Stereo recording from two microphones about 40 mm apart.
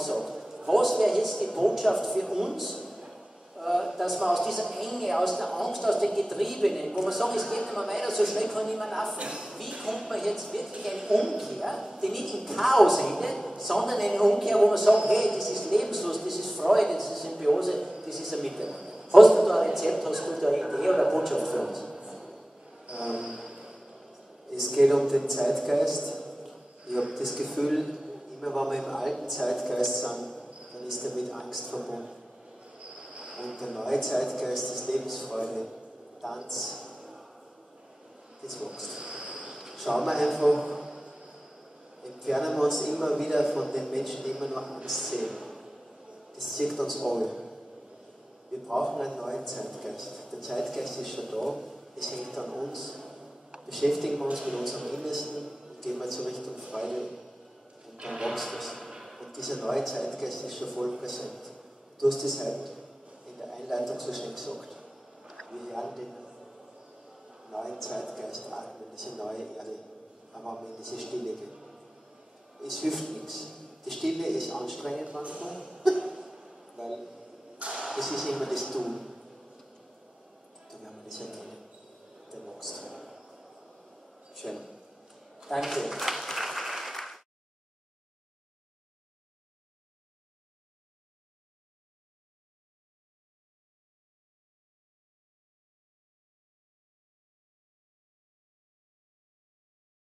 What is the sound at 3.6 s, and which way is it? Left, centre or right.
A woman's voice, centre.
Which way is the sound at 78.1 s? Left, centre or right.
Centre.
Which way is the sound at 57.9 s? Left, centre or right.
Right.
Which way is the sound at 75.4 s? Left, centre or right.
Centre.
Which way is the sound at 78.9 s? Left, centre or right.
Centre.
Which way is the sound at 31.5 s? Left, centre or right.
Centre.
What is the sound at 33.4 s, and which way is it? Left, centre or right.
A man's voice, centre.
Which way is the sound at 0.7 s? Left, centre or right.
Centre.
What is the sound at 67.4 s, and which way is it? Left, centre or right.
A man's voice, centre.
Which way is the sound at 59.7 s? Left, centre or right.
Centre.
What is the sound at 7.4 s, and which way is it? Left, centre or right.
A man's voice, centre.